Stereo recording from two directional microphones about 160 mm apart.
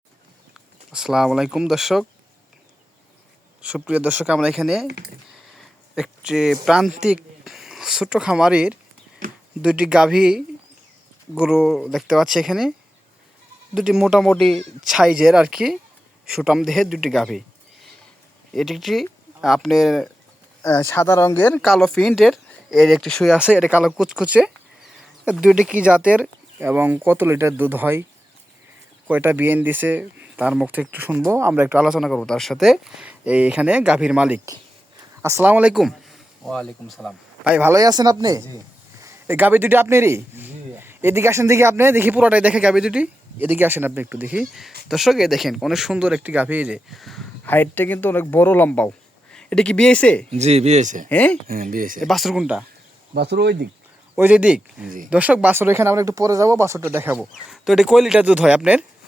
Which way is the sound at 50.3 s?
40° right (ahead or behind).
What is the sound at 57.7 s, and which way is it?
Speech, 5° right (ahead or behind).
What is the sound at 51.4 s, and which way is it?
Speech, 60° right (ahead or behind).